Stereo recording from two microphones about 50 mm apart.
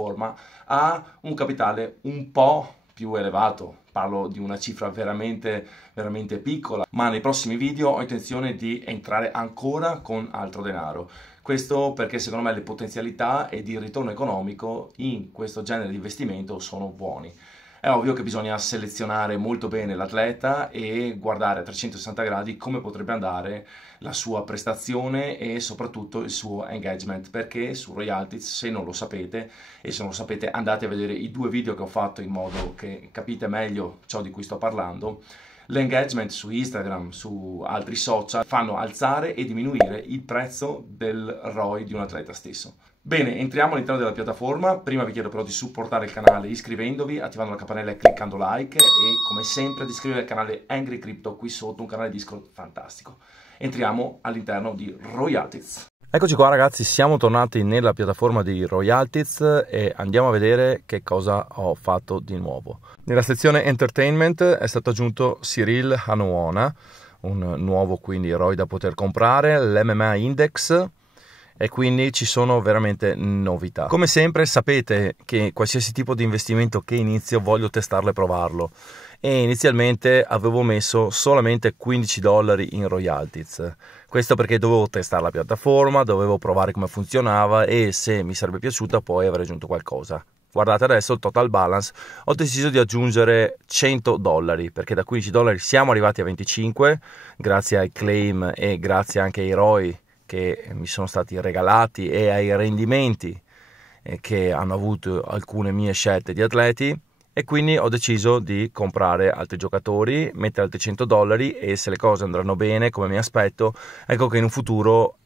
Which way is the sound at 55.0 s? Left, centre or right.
Left.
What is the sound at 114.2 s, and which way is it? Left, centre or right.
Speech, centre.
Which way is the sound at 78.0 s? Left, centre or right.
Centre.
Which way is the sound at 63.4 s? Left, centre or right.
Right.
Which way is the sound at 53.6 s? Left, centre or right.
Centre.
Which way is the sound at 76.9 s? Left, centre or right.
Centre.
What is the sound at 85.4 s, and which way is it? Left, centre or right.
Speech, right.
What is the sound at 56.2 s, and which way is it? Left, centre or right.
Speech, right.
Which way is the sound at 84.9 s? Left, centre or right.
Centre.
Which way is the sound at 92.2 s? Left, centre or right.
Centre.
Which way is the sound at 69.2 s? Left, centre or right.
Right.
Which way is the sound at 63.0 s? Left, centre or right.
Right.